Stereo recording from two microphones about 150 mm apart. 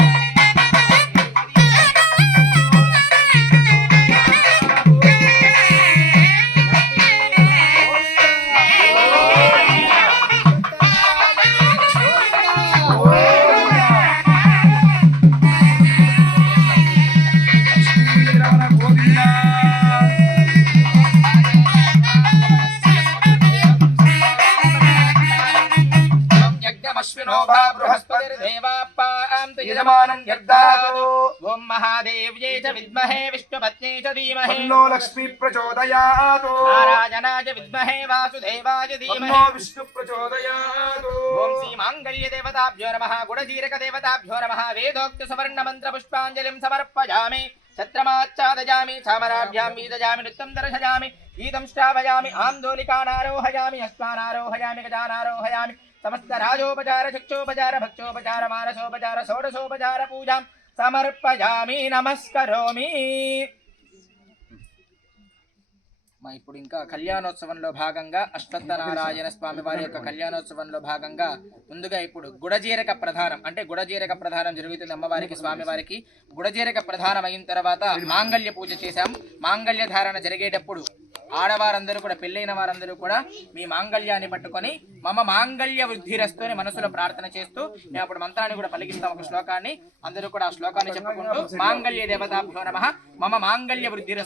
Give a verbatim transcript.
ओम महादेव्यै च विद्महे विष्णुपत्न्यै च धीमहि तन्नो लक्ष्मी प्रचोदयात् नारायणाय विद्महे वासुदेवाय धीमहि तन्नो विष्णु प्रचोदयात् ओम श्रीमांगल्य देवताभ्यो नमः गुणजीरक देवताभ्यो नमः वेदोक्त सुवर्ण मंत्र पुष्पांजलिं समर्पयामि छत्रमाच्छादयामि चामराभ्यां बीजयामि नृत्यं दर्शयामि गीतं श्रावयामि आंदोलिकानारोहयामि हस्तानारोहयामि गजानारोहयामि समस्त राजोपचार चक्षोपचार भक्षोपचार मानसोपचार षोडशोपचार पूजां समर्पयामि नमस्करोमि। మా ఇప్పుడు ఇంకా కళ్యాణోత్సవంలో భాగంగా అశ్వత్థనారాయణ స్వామి వారి యొక్క కళ్యాణోత్సవంలో భాగంగా ముందుగా ఇప్పుడు గుడజీరక ప్రధానం అంటే గుడజీరక ప్రధానం జరుగుతుంది అమ్మవారికి స్వామివారికి గుడజీరక ప్రధానం అయిన తర్వాత మాంగళ్య పూజ చేశాం మాంగళ్య ధారణ జరిగేటప్పుడు ఆడవారందరూ కూడా పెళ్ళైన వారందరూ కూడా మీ మాంగళ్యాన్ని పట్టుకొని మమ మాంగళ్య వృద్ధిరస్తు అని మనసులో ప్రార్థన చేస్తూ మేము అప్పుడు మంత్రాన్ని కూడా పలికిస్తాం ఒక శ్లోకాన్ని అందరూ కూడా ఆ శ్లోకాన్ని చెప్పుకుంటూ మాంగళ్య దేవతాభ్యో నమః మమ మాంగళ్య వృద్ధిరస్తు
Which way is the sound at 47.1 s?
5° left (ahead or behind).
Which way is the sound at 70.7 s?
10° left (ahead or behind).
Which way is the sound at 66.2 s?
10° left (ahead or behind).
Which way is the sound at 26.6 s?
10° left (ahead or behind).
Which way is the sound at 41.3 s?
5° left (ahead or behind).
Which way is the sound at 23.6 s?
65° right (ahead or behind).